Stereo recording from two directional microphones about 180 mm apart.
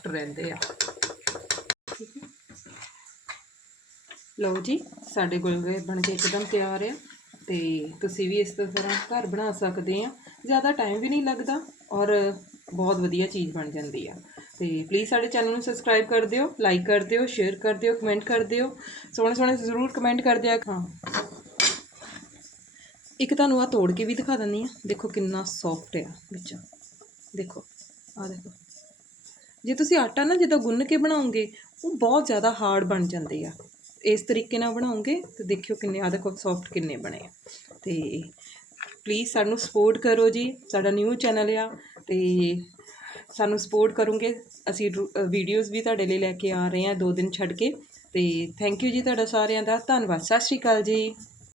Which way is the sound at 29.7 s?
25° left (ahead or behind).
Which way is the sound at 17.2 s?
35° left (ahead or behind).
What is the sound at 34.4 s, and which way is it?
Speech, 25° left (ahead or behind).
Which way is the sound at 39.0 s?
35° left (ahead or behind).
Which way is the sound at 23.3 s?
30° left (ahead or behind).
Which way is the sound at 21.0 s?
15° left (ahead or behind).